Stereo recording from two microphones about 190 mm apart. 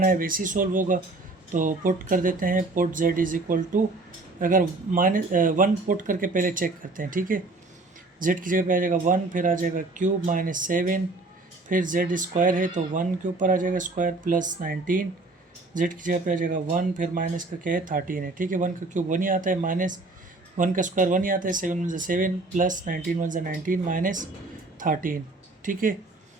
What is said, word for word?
VC solve होगा तो put कर देते हैं put z is equal to, अगर माइनस वन पुट करके पहले चेक करते हैं, ठीक है। z की जगह पे आ जाएगा वन, फिर आ जाएगा क्यूब माइनस सेवन, फिर z स्क्वायर है तो वन के ऊपर आ जाएगा स्क्वायर प्लस नाइनटीन, z की जगह पे आ जाएगा वन, फिर माइनस का क्या है थर्टीन है, ठीक है। वन का क्यूब वन ही आता है, माइनस वन का स्क्वायर वन ही आता है, सेवन वन ज़ा सेवन प्लस नाइनटीन वन ज़ा नाइनटीन माइनस थर्टीन, ठीक है।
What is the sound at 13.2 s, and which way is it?
Speech, 45° right (ahead or behind).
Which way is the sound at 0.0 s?
50° right (ahead or behind).